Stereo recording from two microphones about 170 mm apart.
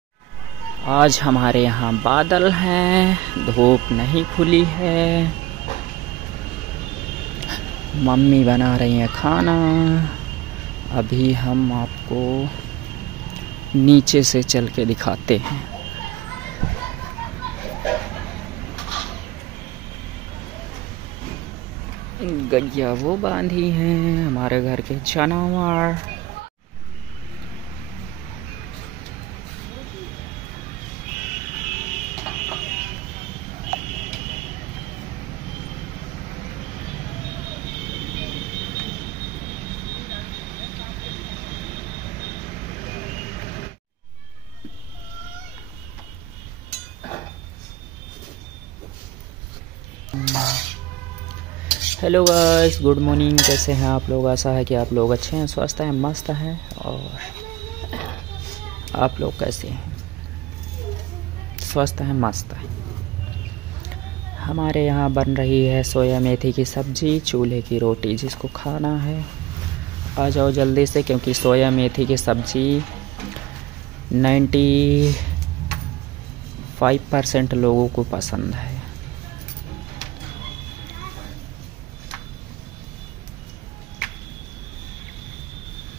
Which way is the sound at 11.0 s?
15° right (ahead or behind).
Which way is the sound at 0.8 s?
5° right (ahead or behind).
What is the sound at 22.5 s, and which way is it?
Speech, 5° right (ahead or behind).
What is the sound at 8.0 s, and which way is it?
Speech, 15° right (ahead or behind).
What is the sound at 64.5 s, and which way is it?
Speech, 5° right (ahead or behind).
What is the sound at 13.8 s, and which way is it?
Speech, 25° right (ahead or behind).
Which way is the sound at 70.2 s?
10° right (ahead or behind).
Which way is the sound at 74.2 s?
5° right (ahead or behind).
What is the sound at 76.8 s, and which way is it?
Speech, 10° right (ahead or behind).